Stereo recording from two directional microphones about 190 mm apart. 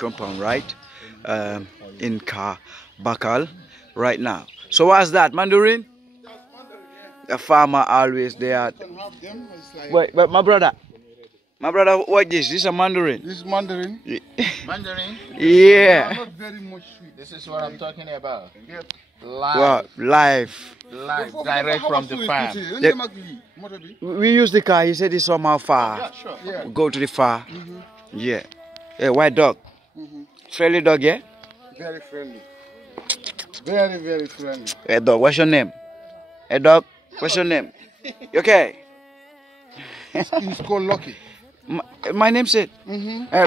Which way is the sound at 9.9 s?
25° right (ahead or behind).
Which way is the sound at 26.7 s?
Centre (ahead or behind).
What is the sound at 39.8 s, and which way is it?
Speech, centre (ahead or behind).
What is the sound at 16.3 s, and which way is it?
A man's voice, 15° left (ahead or behind).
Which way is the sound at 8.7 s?
35° left (ahead or behind).